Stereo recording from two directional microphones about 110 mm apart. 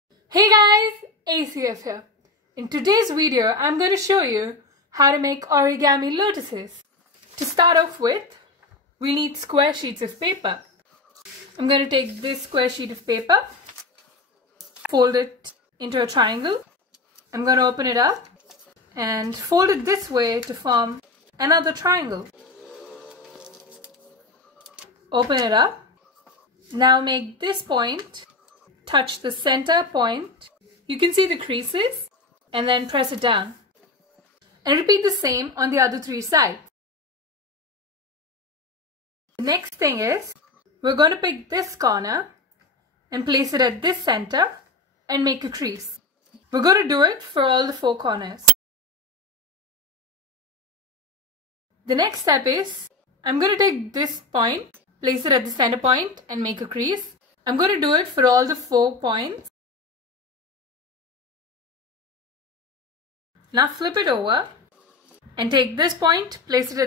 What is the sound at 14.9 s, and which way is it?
Speech, 40° right (ahead or behind).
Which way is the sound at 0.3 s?
35° right (ahead or behind).